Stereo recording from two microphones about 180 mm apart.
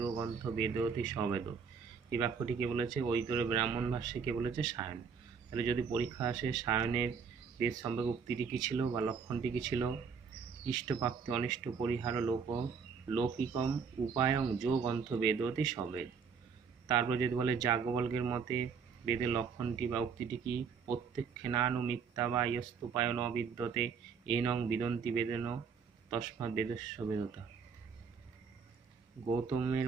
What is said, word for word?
গ্রন্থ বেদবতী সবেদ, এই বাক্যটি কে বলেছে? ঐতরে ব্রাহ্মণ ভাষ্যে কে বলেছে? সায়ন। তাহলে যদি পরীক্ষা আসে সায়নের বেদ সম্পর্কে উক্তিটি কী ছিল বা লক্ষণটি কী ছিল? ইষ্টপ্রাপ্তি অনিষ্ট পরিহার লোক লৌকিকম উপায়ং যো গ্রন্থ বেদবতী সবেদ। তারপর যদি বলে যাজ্ঞবল্ক্যের মতে বেদের লক্ষণটি বা উক্তিটি কি? প্রত্যক্ষেনানু মিথ্যা বা ইয়স্তুপায়ন অবিদ্যতে এনং বিদন্তি বেদেন তস্মাৎ বেদস্য বেদতা। গৌতমের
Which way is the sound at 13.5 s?
20° right (ahead or behind).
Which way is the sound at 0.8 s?
20° right (ahead or behind).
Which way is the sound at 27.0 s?
10° right (ahead or behind).